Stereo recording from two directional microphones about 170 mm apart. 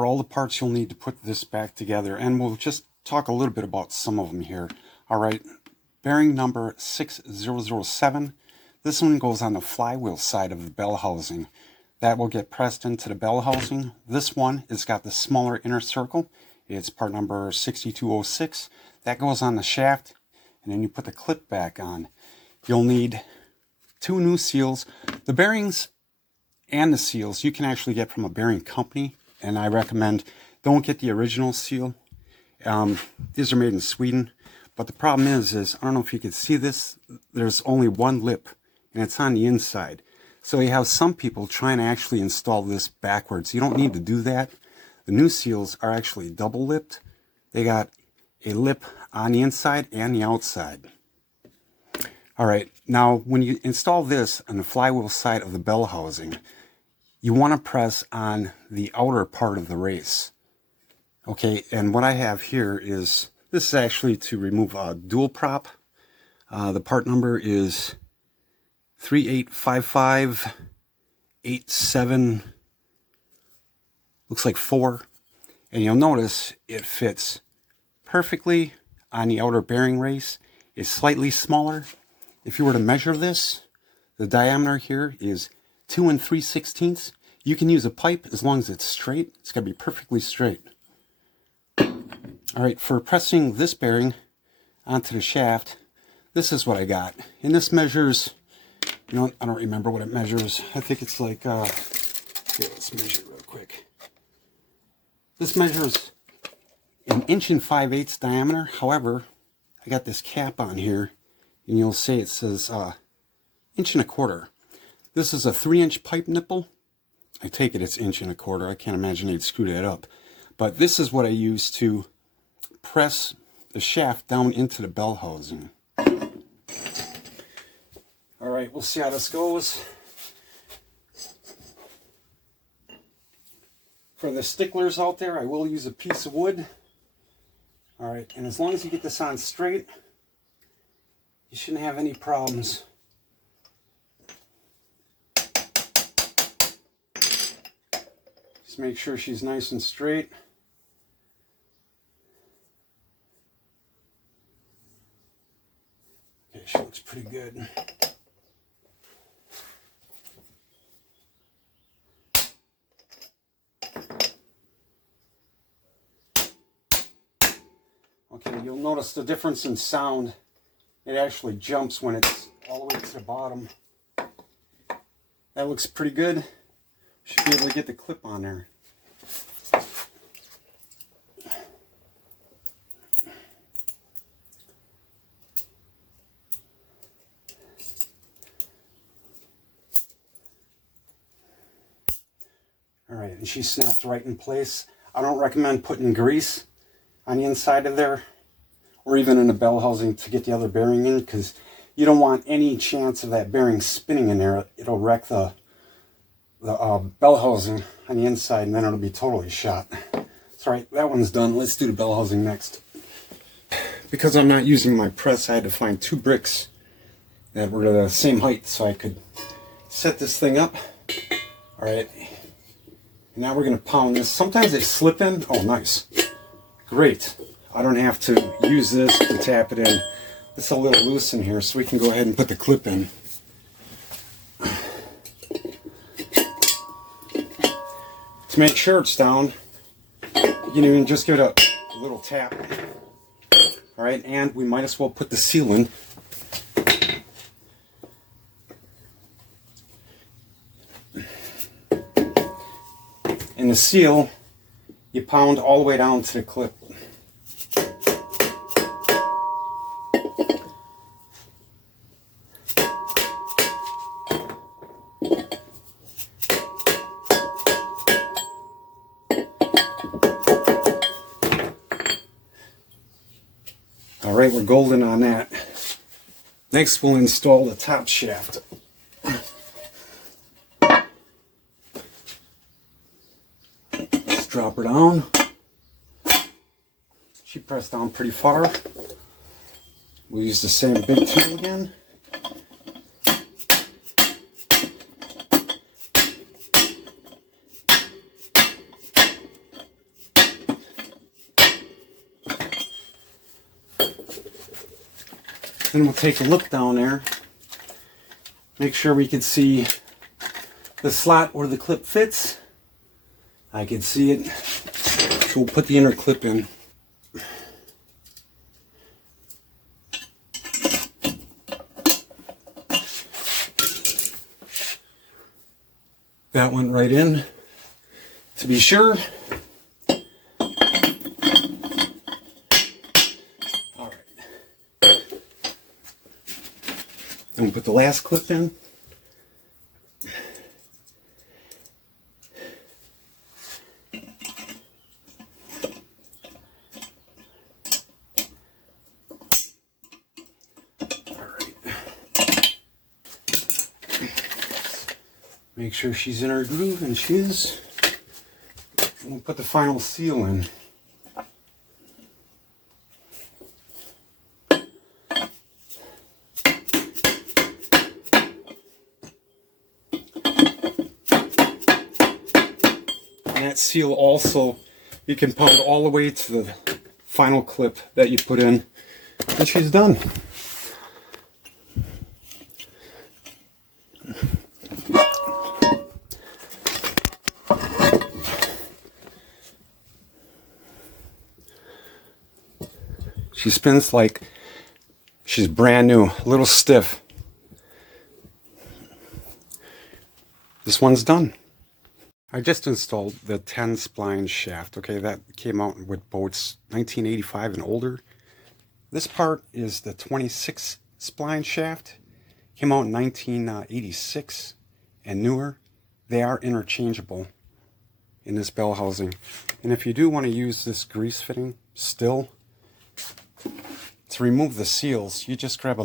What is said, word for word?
all the parts you'll need to put this back together, and we'll just talk a little bit about some of them here. All right, bearing number six zero zero seven. This one goes on the flywheel side of the bell housing. That will get pressed into the bell housing. This one has got the smaller inner circle. It's part number six two oh six. That goes on the shaft, and then you put the clip back on. You'll need two new seals. The bearings and the seals you can actually get from a bearing company, and I recommend don't get the original seal. Um, these are made in Sweden, but the problem is, is I don't know if you can see this, there's only one lip, and it's on the inside. So you have some people trying to actually install this backwards. You don't need to do that. The new seals are actually double lipped. They got a lip on the inside and the outside. All right, now when you install this on the flywheel side of the bell housing, you want to press on the outer part of the race. Okay, and what I have here is, this is actually to remove a dual prop. Uh, the part number is three eight five five eight seven, looks like four, and you'll notice it fits perfectly on the outer bearing race. It's slightly smaller. If you were to measure this, the diameter here is two and three sixteenths. You can use a pipe as long as it's straight. It's got to be perfectly straight. All right, for pressing this bearing onto the shaft, this is what I got. And this measures, you know, I don't remember what it measures. I think it's like, uh, here, let's measure it real quick. This measures an inch and five eighths diameter. However, I got this cap on here, and you'll see it says uh, inch and a quarter. This is a three inch pipe nipple. I take it it's inch and a quarter. I can't imagine they'd screw that up. But this is what I use to press the shaft down into the bell housing. All right, we'll see how this goes. For the sticklers out there, I will use a piece of wood. All right, and as long as you get this on straight, you shouldn't have any problems. Just make sure she's nice and straight. Okay, she looks pretty good. Okay, you'll notice the difference in sound. It actually jumps when it's all the way to the bottom. That looks pretty good. Should be able to get the clip on there. All right, and she snapped right in place. I don't recommend putting grease on the inside of there, or even in the bell housing to get the other bearing in, because you don't want any chance of that bearing spinning in there. It'll wreck the the uh, bell housing on the inside, and then it'll be totally shot. That's all right, that one's done. Let's do the bell housing next. Because I'm not using my press, I had to find two bricks that were the same height so I could set this thing up. Alright, now we're going to pound this. Sometimes they slip in. Oh, nice. Great. I don't have to use this to tap it in. It's a little loose in here, so we can go ahead and put the clip in. To make sure it's down, you can even just give it a, a little tap. Alright, and we might as well put the seal in. And the seal, you pound all the way down to the clip. Alright, we're golden on that. Next we'll install the top shaft. Drop her down. She pressed down pretty far. We'll use the same big tool again. Then we'll take a look down there. Make sure we can see the slot where the clip fits. I can see it, so we'll put the inner clip in. That went right in. To be sure. All right. Then we'll put the last clip in. Make sure she's in her groove, and she is. And we'll put the final seal in. And that seal also, you can pound all the way to the final clip that you put in, and she's done. She spins like she's brand new, a little stiff. This one's done. I just installed the ten spline shaft. Okay, that came out with boats nineteen eighty-five and older. This part is the twenty-six spline shaft. Came out in nineteen eighty-six and newer. They are interchangeable in this bell housing. And if you do want to use this grease fitting still, to remove the seals, you just grab a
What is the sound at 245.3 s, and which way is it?
Speech, 50° right (ahead or behind).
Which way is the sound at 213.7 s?
75° right (ahead or behind).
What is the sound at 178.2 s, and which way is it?
Speech, 30° right (ahead or behind).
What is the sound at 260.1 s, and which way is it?
Music, centre (ahead or behind).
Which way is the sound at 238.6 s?
40° right (ahead or behind).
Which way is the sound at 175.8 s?
30° right (ahead or behind).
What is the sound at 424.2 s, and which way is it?
Speech, centre (ahead or behind).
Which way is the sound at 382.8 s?
Centre (ahead or behind).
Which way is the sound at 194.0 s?
20° right (ahead or behind).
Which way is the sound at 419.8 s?
10° right (ahead or behind).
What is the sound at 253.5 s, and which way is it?
Drawer open or close, 35° right (ahead or behind).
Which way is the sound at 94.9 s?
30° left (ahead or behind).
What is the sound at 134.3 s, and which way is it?
Speech, 35° right (ahead or behind).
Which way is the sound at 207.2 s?
25° right (ahead or behind).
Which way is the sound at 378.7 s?
55° right (ahead or behind).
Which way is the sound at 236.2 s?
Centre (ahead or behind).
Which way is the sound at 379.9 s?
40° right (ahead or behind).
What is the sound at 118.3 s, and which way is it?
Speech, 30° left (ahead or behind).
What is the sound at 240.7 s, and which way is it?
Speech, 35° right (ahead or behind).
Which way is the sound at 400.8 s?
Centre (ahead or behind).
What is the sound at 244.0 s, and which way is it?
Speech, 35° right (ahead or behind).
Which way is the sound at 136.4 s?
25° right (ahead or behind).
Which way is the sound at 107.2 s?
30° left (ahead or behind).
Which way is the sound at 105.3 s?
30° left (ahead or behind).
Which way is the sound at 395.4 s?
Centre (ahead or behind).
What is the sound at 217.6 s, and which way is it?
Speech, 40° right (ahead or behind).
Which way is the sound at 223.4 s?
35° right (ahead or behind).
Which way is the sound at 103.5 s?
35° left (ahead or behind).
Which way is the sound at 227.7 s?
40° right (ahead or behind).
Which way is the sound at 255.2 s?
30° right (ahead or behind).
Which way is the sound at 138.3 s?
20° right (ahead or behind).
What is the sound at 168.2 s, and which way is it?
Speech, 25° right (ahead or behind).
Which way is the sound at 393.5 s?
10° left (ahead or behind).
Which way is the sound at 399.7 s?
Centre (ahead or behind).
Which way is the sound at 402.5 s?
5° left (ahead or behind).